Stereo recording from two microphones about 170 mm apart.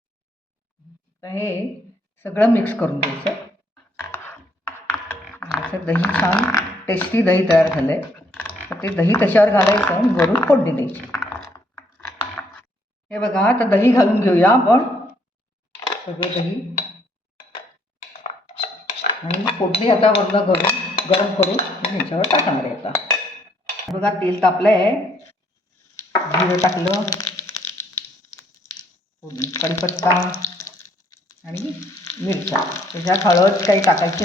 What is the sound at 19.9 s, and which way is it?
Speech, 35° left (ahead or behind).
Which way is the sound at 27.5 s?
15° left (ahead or behind).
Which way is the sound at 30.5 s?
15° left (ahead or behind).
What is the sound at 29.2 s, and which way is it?
Speech, 20° left (ahead or behind).